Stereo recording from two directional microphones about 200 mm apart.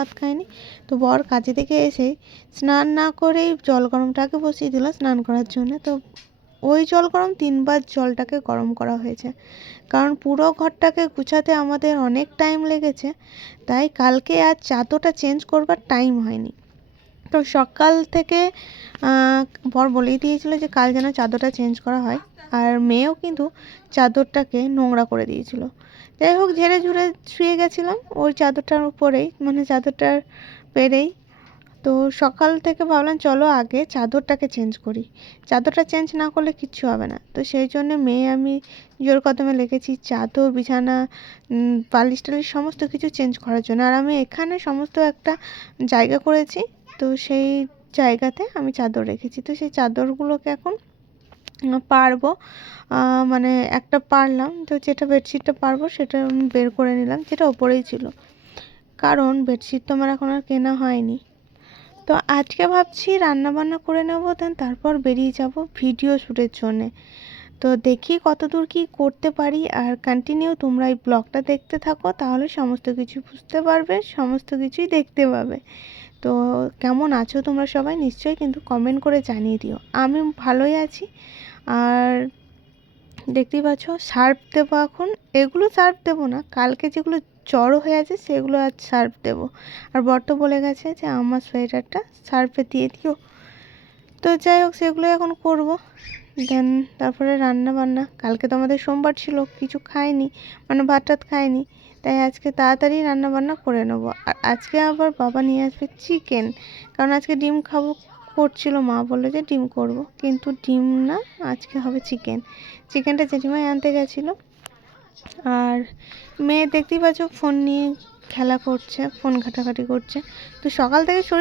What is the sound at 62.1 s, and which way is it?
Speech, 20° right (ahead or behind).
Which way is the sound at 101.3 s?
20° right (ahead or behind).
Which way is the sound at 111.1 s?
20° right (ahead or behind).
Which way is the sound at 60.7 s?
20° right (ahead or behind).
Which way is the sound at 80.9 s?
15° right (ahead or behind).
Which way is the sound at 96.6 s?
5° right (ahead or behind).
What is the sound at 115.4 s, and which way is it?
Speech, 20° right (ahead or behind).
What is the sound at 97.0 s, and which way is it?
Speech, 15° right (ahead or behind).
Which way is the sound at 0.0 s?
25° right (ahead or behind).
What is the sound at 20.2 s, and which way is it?
Speech, 20° right (ahead or behind).